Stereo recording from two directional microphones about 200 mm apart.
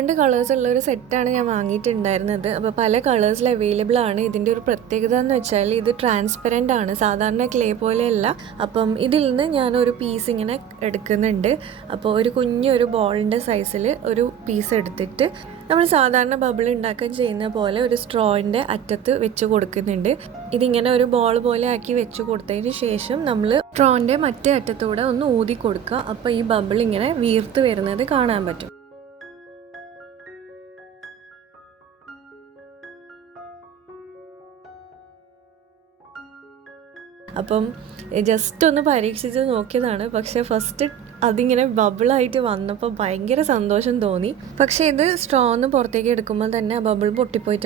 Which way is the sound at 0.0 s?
35° right (ahead or behind).